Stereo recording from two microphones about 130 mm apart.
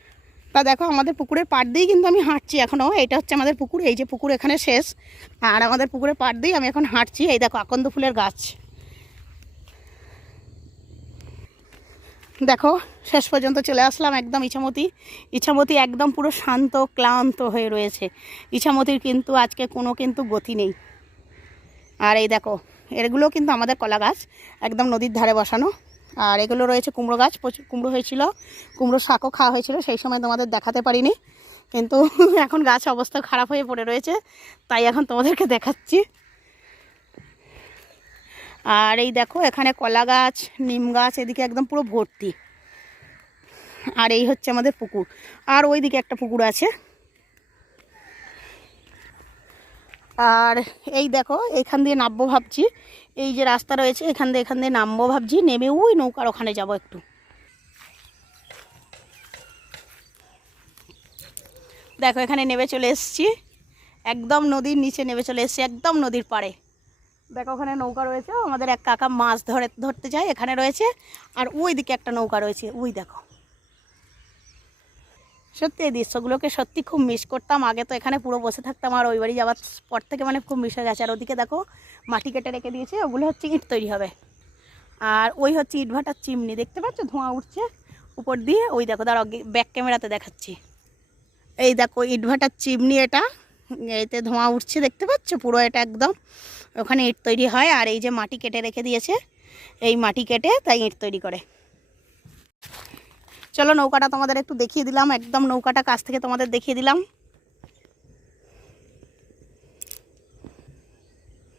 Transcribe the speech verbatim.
তা দেখো আমাদের পুকুরের পাড় দিয়েই কিন্তু আমি হাঁটছি এখনও। এটা হচ্ছে আমাদের পুকুর, এই যে পুকুর এখানে শেষ, আর আমাদের পুকুরের পাড় দিয়েই আমি এখন হাঁটছি। এই দেখো আকন্দ ফুলের গাছ, দেখো শেষ পর্যন্ত চলে আসলাম একদম ইছামতি। ইছামতি একদম পুরো শান্ত ক্লান্ত হয়ে রয়েছে। ইছামতির কিন্তু আজকে কোনো কিন্তু গতি নেই। আর এই দেখো এগুলো কিন্তু আমাদের কলা গাছ, একদম নদীর ধারে বসানো। আর এগুলো রয়েছে কুমড়ো গাছ, প্রচুর কুমড়ো হয়েছিল, কুমড়ো শাকও খাওয়া হয়েছিল, সেই সময় তোমাদের দেখাতে পারিনি, কিন্তু এখন গাছ অবস্থা খারাপ হয়ে পড়ে রয়েছে, তাই এখন তোমাদেরকে দেখাচ্ছি। আর এই দেখো এখানে কলা গাছ, নিম গাছ, এদিকে একদম পুরো ভর্তি। আর এই হচ্ছে আমাদের পুকুর, আর ওই দিকে একটা পুকুর আছে। আর এই দেখো এখান দিয়ে নামবো ভাবছি, এই যে রাস্তা রয়েছে এখান দিয়ে এখান দিয়ে নামবো ভাবছি, নেমে ওই নৌকার ওখানে যাব একটু। দেখো এখানে নেমে চলে এসেছি, একদম নদীর নিচে নেমে চলে এসেছি, একদম নদীর পাড়ে। দেখো ওখানে নৌকা রয়েছে, আমাদের এক কাকা মাছ ধরে ধরতে যায় এখানে রয়েছে। আর ওই দিকে একটা নৌকা রয়েছে, ওই দেখো। সত্যি এই দৃশ্যগুলোকে সত্যি খুব মিস করতাম। আগে তো এখানে পুরো বসে থাকতাম, আর ওই বাড়ি যাওয়ার পর থেকে মানে খুব মিস হয়ে গেছে। আর ওদিকে দেখো মাটি কেটে রেখে দিয়েছে, ওগুলো হচ্ছে ইট তৈরি হবে। আর ওই হচ্ছে ইট ভাটার চিমনি, দেখতে পাচ্ছ ধোঁয়া উঠছে উপর দিয়ে। ওই দেখো দাঁড়াও ব্যাক ক্যামেরাতে দেখাচ্ছি, এই দেখো ইট ভাটার চিমনি, এটা এতে ধোঁয়া উঠছে দেখতে পাচ্ছ পুরো, এটা একদম ওখানে ইট তৈরি হয়। আর এই যে মাটি কেটে রেখে দিয়েছে, এই মাটি কেটে তাই ইট তৈরি করে। চলো নৌকাটা তোমাদের একটু দেখিয়ে দিলাম, একদম নৌকাটা কাছ থেকে তোমাদের দেখিয়ে দিলাম।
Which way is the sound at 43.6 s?
15° left (ahead or behind).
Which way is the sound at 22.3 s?
10° left (ahead or behind).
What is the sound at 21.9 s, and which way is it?
Speech, centre (ahead or behind).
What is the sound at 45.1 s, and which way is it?
A woman's voice, 10° left (ahead or behind).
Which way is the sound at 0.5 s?
10° left (ahead or behind).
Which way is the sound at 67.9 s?
25° right (ahead or behind).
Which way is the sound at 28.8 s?
35° left (ahead or behind).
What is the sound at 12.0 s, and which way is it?
Speech, 10° left (ahead or behind).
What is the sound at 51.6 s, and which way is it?
A woman's voice, 10° left (ahead or behind).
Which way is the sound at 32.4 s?
10° left (ahead or behind).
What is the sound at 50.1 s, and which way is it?
Speech, 20° left (ahead or behind).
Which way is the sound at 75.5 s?
10° right (ahead or behind).